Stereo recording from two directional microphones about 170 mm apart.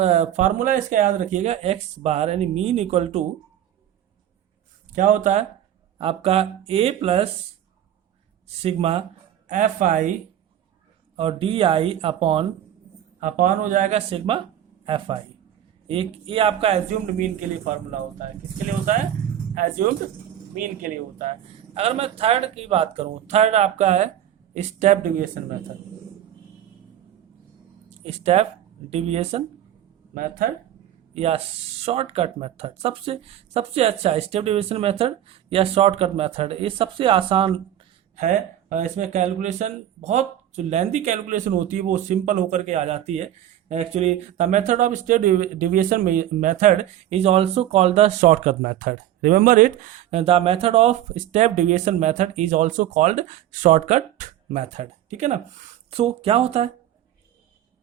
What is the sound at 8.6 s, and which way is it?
Speech, 35° right (ahead or behind).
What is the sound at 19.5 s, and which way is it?
Speech, 55° right (ahead or behind).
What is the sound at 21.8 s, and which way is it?
Speech, 35° right (ahead or behind).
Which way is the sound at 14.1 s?
30° right (ahead or behind).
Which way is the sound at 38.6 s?
45° right (ahead or behind).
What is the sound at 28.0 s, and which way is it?
Speech, 35° right (ahead or behind).